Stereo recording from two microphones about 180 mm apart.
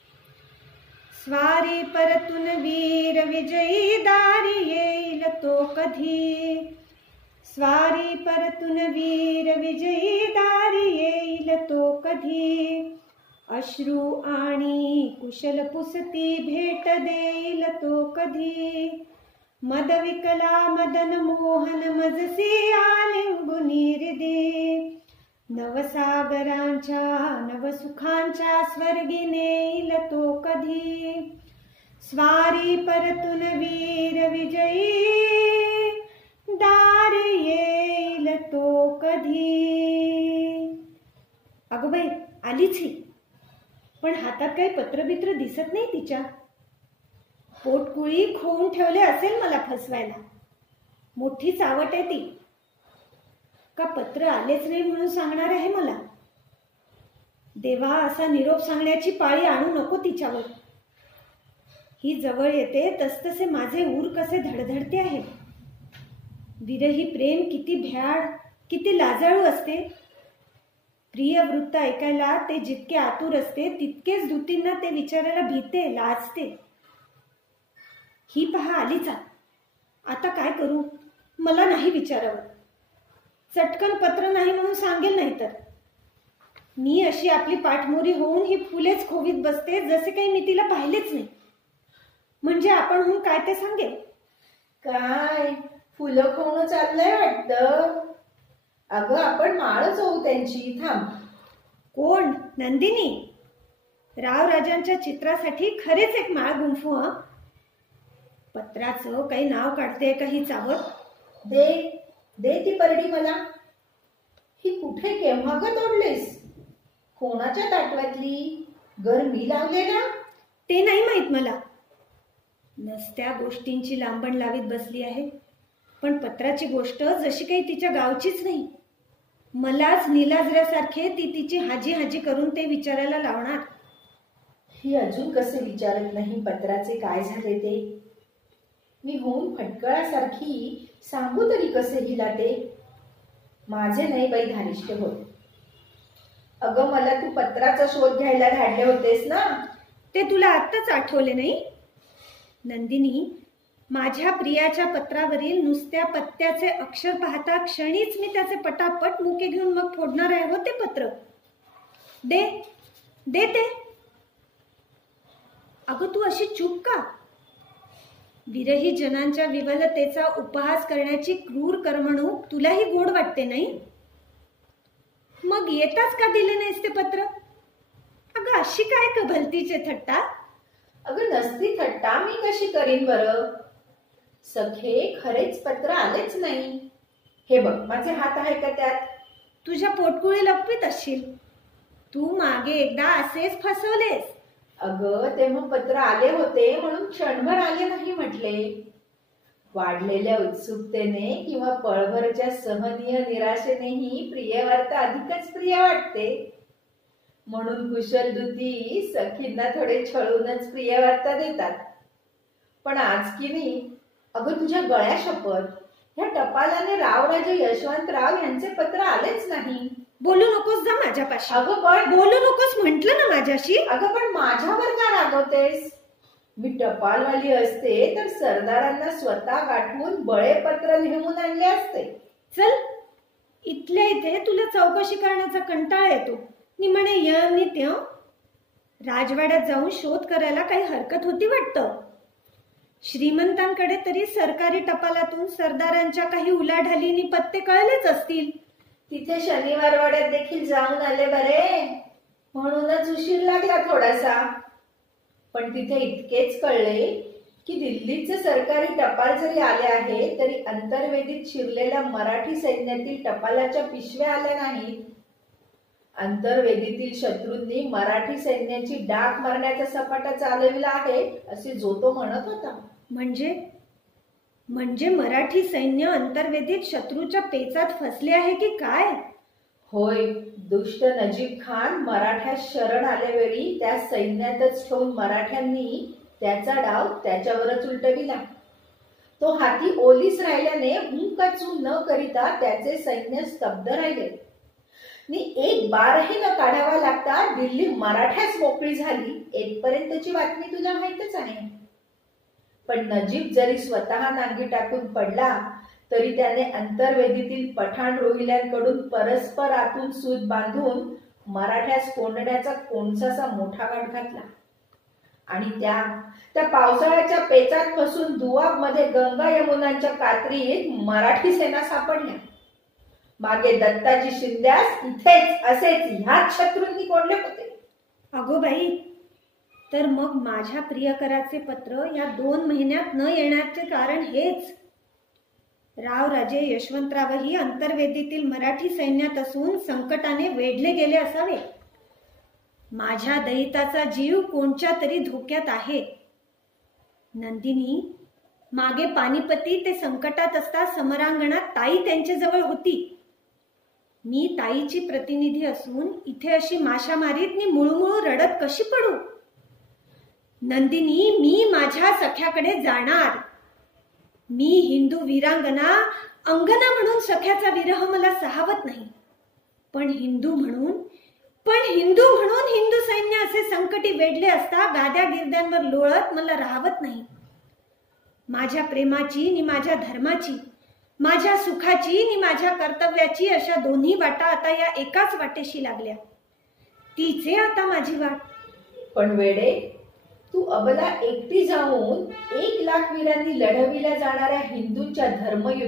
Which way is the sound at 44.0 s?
50° left (ahead or behind).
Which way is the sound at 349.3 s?
55° left (ahead or behind).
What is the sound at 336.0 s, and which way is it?
A woman's voice, 60° left (ahead or behind).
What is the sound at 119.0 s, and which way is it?
A woman's voice, 20° right (ahead or behind).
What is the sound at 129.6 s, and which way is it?
A woman's voice, 60° left (ahead or behind).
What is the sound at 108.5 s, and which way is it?
A woman's voice, 55° left (ahead or behind).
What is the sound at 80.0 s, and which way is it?
A woman's voice, 55° left (ahead or behind).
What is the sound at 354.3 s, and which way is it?
A woman's voice, 55° left (ahead or behind).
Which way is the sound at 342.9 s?
50° left (ahead or behind).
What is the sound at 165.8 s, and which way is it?
A woman's voice, 55° left (ahead or behind).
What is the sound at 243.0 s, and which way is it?
A woman's voice, 55° left (ahead or behind).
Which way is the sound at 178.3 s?
55° left (ahead or behind).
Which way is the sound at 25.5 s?
50° left (ahead or behind).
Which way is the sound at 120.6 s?
55° left (ahead or behind).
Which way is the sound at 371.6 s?
55° left (ahead or behind).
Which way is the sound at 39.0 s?
50° left (ahead or behind).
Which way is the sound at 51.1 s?
50° left (ahead or behind).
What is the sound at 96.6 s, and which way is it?
A woman's voice, 20° right (ahead or behind).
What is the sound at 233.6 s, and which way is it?
A woman's voice, 60° left (ahead or behind).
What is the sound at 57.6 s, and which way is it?
A woman's voice, 50° left (ahead or behind).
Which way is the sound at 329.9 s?
60° left (ahead or behind).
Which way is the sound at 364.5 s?
55° left (ahead or behind).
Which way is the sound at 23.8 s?
50° left (ahead or behind).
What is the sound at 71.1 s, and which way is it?
A woman's voice, 50° left (ahead or behind).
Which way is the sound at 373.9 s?
55° left (ahead or behind).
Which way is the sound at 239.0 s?
55° left (ahead or behind).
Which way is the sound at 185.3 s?
20° right (ahead or behind).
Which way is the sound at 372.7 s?
55° left (ahead or behind).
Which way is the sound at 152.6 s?
60° left (ahead or behind).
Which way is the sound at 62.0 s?
50° left (ahead or behind).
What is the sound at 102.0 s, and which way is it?
A woman's voice, 55° left (ahead or behind).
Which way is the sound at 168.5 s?
55° left (ahead or behind).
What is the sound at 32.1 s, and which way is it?
A woman's voice, 50° left (ahead or behind).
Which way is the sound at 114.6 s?
20° right (ahead or behind).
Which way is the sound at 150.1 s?
60° left (ahead or behind).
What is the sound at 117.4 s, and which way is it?
A woman's voice, 20° right (ahead or behind).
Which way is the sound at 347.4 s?
55° left (ahead or behind).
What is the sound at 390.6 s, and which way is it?
A woman's voice, 20° right (ahead or behind).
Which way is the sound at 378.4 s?
55° left (ahead or behind).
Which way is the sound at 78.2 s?
50° left (ahead or behind).